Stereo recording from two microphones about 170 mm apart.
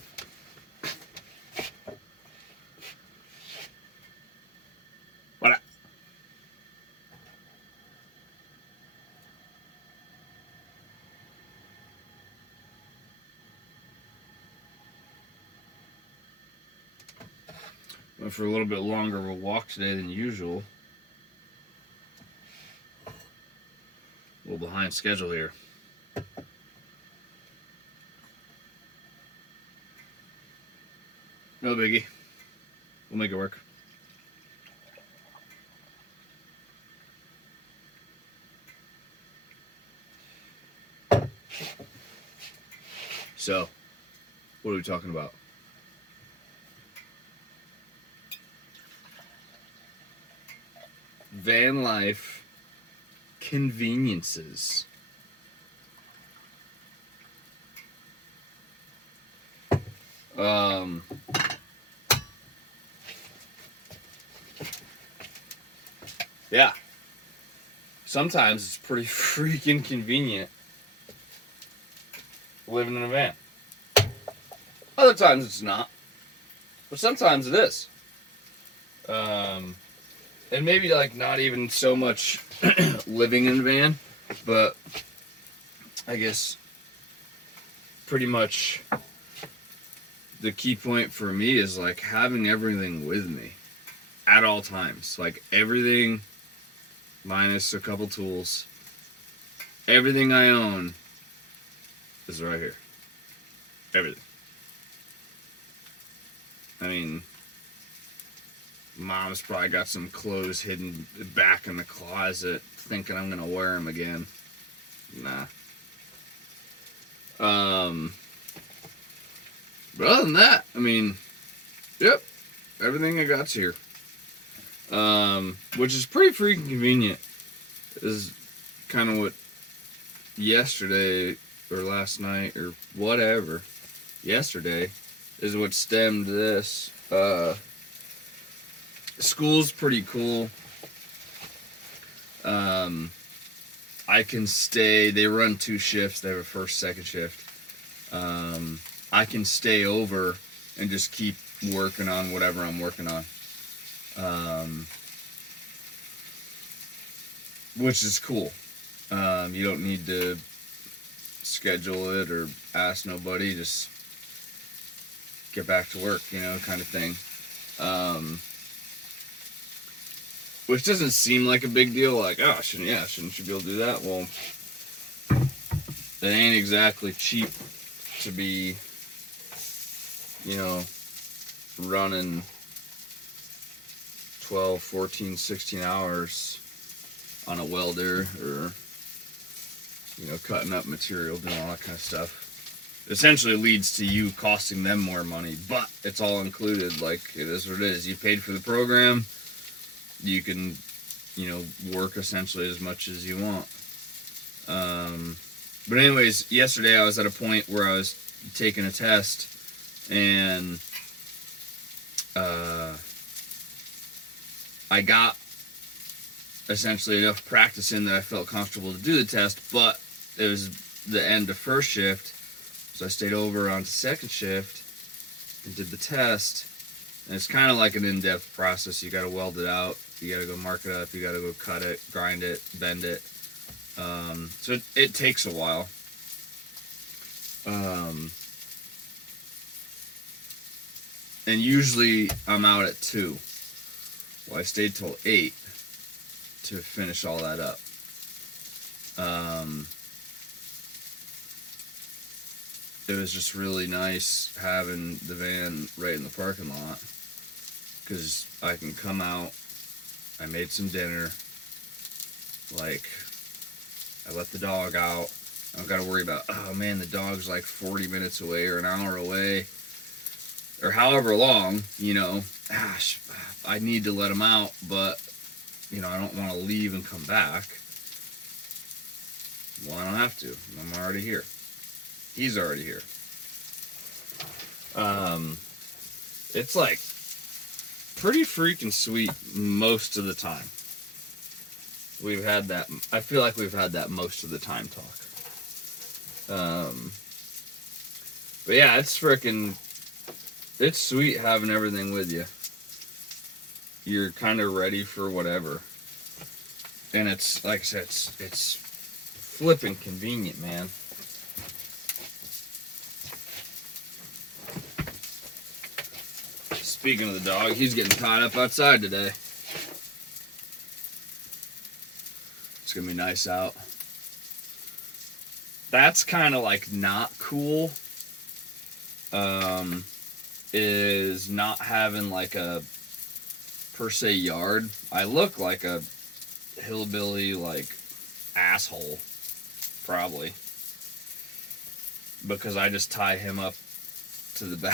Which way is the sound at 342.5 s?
40° left (ahead or behind).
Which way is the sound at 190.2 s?
30° left (ahead or behind).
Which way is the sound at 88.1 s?
25° left (ahead or behind).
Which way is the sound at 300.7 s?
25° left (ahead or behind).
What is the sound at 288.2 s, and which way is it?
Speech, 20° left (ahead or behind).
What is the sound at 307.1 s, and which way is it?
Speech, 25° left (ahead or behind).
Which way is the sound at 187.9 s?
25° left (ahead or behind).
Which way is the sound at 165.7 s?
25° left (ahead or behind).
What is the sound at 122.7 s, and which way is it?
Speech, 20° left (ahead or behind).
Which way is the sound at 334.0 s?
25° left (ahead or behind).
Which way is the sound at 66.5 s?
30° left (ahead or behind).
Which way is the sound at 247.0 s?
15° left (ahead or behind).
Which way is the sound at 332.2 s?
15° left (ahead or behind).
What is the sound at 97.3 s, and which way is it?
Speech, 20° left (ahead or behind).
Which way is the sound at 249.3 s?
25° left (ahead or behind).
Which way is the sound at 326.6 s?
35° left (ahead or behind).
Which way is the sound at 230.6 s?
20° left (ahead or behind).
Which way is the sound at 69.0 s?
25° left (ahead or behind).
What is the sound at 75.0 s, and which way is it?
Speech, 30° left (ahead or behind).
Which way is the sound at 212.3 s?
25° left (ahead or behind).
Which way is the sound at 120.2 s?
25° left (ahead or behind).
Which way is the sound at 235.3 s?
20° left (ahead or behind).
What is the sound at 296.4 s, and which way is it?
Speech, 25° left (ahead or behind).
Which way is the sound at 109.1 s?
20° left (ahead or behind).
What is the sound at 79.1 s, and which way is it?
Speech, 20° left (ahead or behind).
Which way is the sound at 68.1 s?
30° left (ahead or behind).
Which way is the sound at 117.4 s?
25° left (ahead or behind).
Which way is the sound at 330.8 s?
25° left (ahead or behind).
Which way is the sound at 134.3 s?
15° left (ahead or behind).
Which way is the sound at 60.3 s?
30° left (ahead or behind).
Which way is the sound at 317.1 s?
25° left (ahead or behind).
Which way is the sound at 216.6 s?
25° left (ahead or behind).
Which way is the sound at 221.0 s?
25° left (ahead or behind).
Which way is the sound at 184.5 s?
25° left (ahead or behind).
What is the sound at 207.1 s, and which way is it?
Speech, 25° left (ahead or behind).